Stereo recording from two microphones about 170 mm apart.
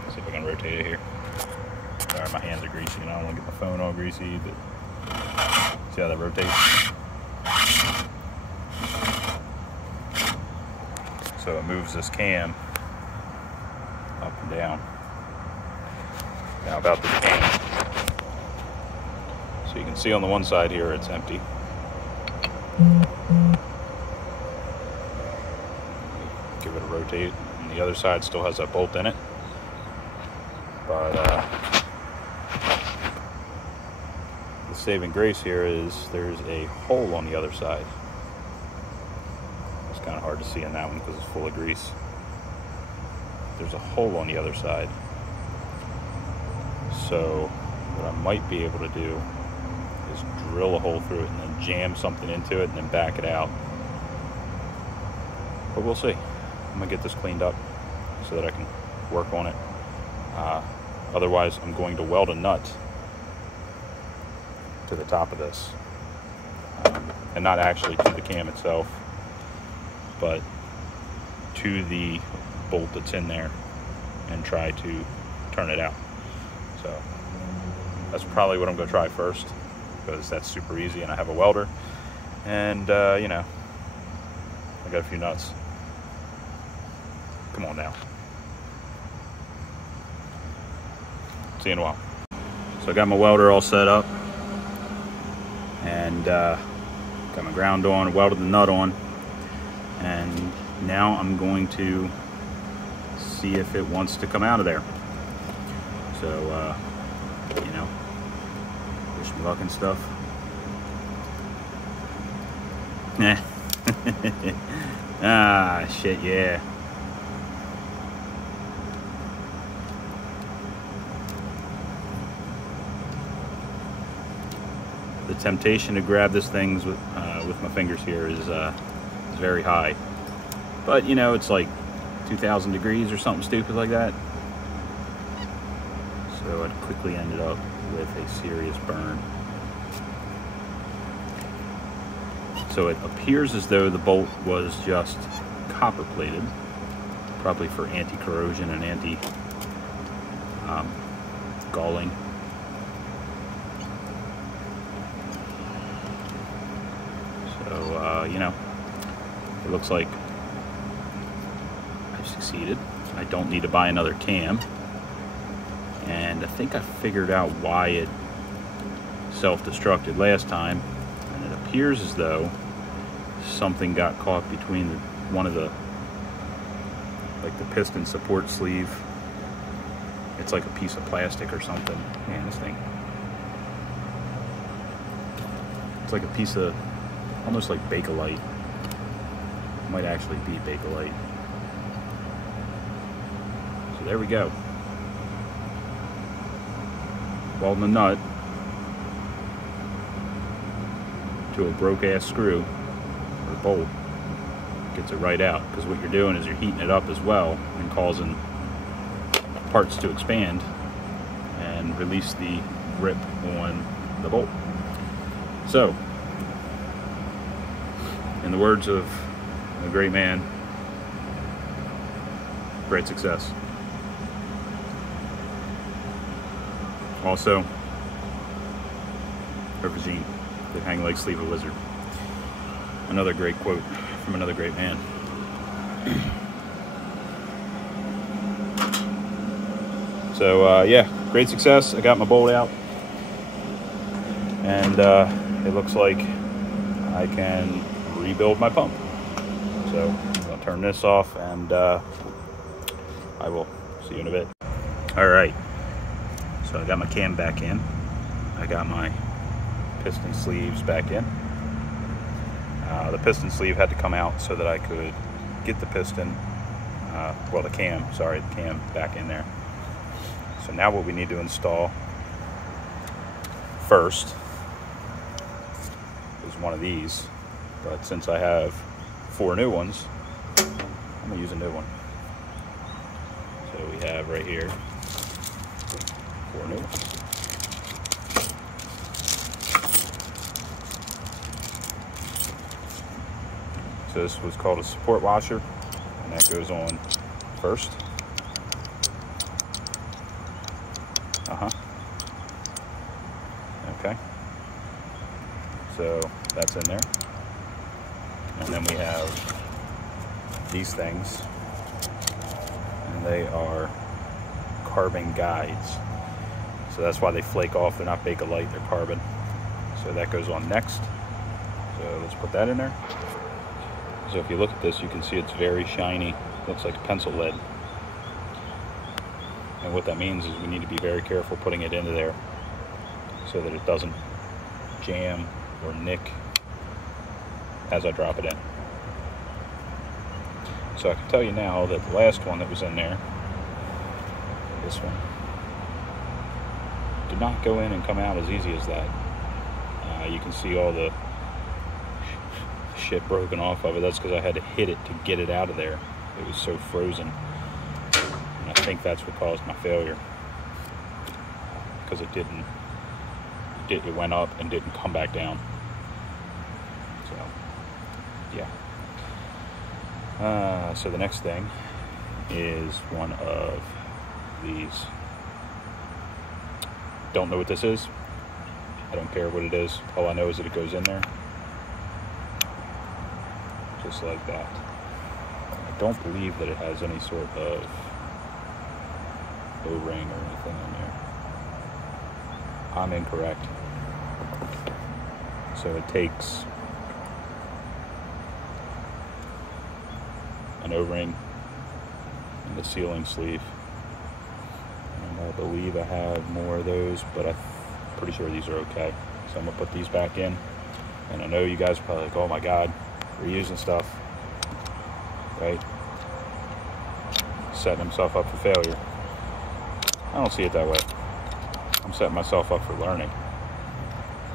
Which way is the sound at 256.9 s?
5° right (ahead or behind).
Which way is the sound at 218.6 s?
10° right (ahead or behind).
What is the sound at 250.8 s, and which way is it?
Speech, 10° right (ahead or behind).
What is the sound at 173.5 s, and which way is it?
Speech, 10° right (ahead or behind).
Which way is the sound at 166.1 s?
5° right (ahead or behind).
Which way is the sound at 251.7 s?
25° right (ahead or behind).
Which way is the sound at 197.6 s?
10° right (ahead or behind).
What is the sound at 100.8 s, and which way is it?
Speech, 10° right (ahead or behind).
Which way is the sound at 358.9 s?
5° right (ahead or behind).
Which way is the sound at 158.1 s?
5° right (ahead or behind).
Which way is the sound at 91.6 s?
Centre (ahead or behind).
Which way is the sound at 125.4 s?
5° right (ahead or behind).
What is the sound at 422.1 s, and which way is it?
Speech, 5° right (ahead or behind).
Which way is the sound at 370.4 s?
10° right (ahead or behind).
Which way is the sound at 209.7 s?
5° right (ahead or behind).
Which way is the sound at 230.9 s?
15° right (ahead or behind).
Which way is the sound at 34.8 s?
10° right (ahead or behind).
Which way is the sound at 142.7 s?
10° right (ahead or behind).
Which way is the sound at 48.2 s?
10° right (ahead or behind).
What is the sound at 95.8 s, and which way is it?
Speech, 10° right (ahead or behind).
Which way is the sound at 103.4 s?
10° right (ahead or behind).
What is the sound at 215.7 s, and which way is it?
Speech, 25° right (ahead or behind).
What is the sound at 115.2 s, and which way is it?
Speech, 5° right (ahead or behind).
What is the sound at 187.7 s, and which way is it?
Speech, 15° right (ahead or behind).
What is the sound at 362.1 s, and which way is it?
Speech, 10° right (ahead or behind).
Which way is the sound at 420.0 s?
25° right (ahead or behind).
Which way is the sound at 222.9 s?
10° right (ahead or behind).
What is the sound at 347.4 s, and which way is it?
Speech, 5° right (ahead or behind).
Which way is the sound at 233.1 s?
5° right (ahead or behind).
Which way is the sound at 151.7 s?
10° right (ahead or behind).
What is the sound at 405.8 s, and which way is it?
Speech, 15° right (ahead or behind).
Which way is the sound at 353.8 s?
5° right (ahead or behind).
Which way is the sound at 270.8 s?
5° right (ahead or behind).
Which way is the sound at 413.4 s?
25° right (ahead or behind).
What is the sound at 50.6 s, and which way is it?
Speech, 10° right (ahead or behind).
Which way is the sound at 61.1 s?
10° right (ahead or behind).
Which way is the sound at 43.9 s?
15° right (ahead or behind).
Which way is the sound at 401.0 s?
5° right (ahead or behind).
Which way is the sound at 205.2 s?
10° right (ahead or behind).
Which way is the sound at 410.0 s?
10° right (ahead or behind).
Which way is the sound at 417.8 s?
5° right (ahead or behind).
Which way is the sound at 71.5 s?
5° right (ahead or behind).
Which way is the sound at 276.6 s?
15° right (ahead or behind).